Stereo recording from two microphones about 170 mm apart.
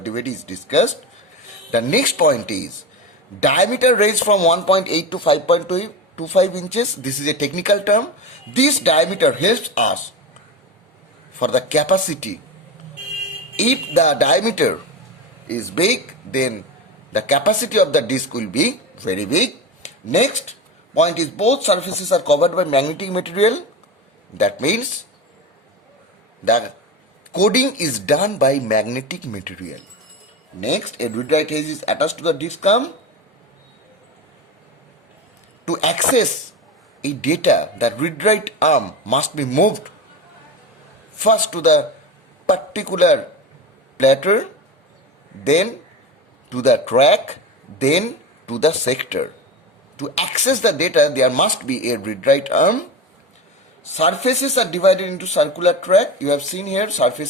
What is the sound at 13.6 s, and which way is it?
Speech, 45° left (ahead or behind).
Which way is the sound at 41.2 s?
45° left (ahead or behind).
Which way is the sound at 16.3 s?
50° left (ahead or behind).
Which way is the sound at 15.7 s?
35° left (ahead or behind).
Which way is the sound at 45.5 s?
40° left (ahead or behind).